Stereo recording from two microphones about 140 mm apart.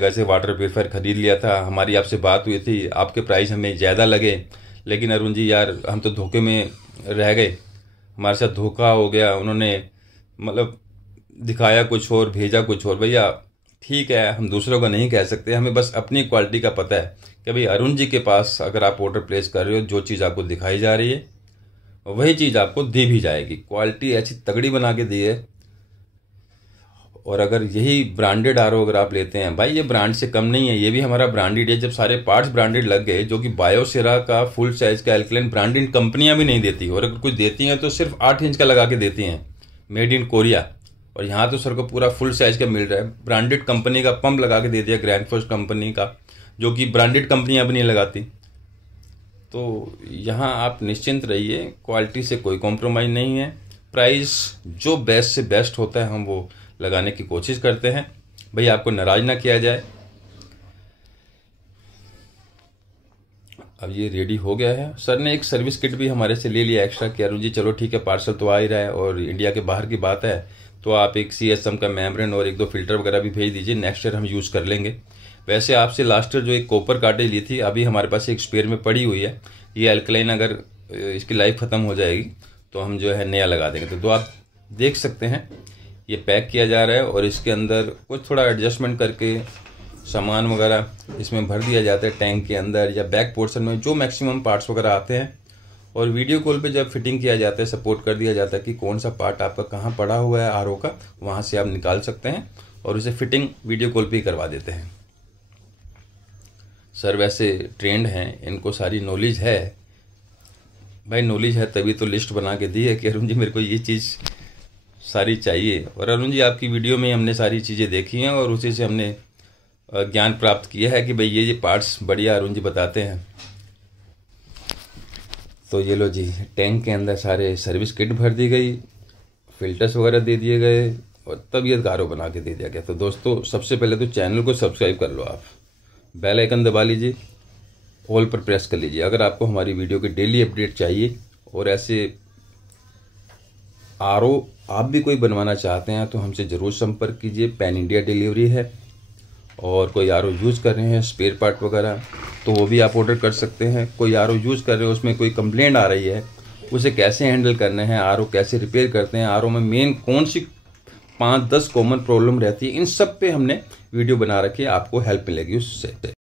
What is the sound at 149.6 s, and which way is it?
Speech, 10° left (ahead or behind).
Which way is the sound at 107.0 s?
15° left (ahead or behind).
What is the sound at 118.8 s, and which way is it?
Speech, 10° left (ahead or behind).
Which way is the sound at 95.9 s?
15° left (ahead or behind).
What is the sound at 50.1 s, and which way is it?
Speech, 10° left (ahead or behind).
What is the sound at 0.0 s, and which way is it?
Speech, 15° left (ahead or behind).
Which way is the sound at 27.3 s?
15° left (ahead or behind).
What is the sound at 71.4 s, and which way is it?
Speech, 10° left (ahead or behind).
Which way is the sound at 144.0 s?
10° left (ahead or behind).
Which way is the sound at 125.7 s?
20° left (ahead or behind).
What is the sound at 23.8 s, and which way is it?
Speech, 15° left (ahead or behind).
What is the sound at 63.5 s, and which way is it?
Speech, 10° left (ahead or behind).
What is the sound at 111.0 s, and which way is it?
Speech, 15° left (ahead or behind).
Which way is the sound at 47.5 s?
15° left (ahead or behind).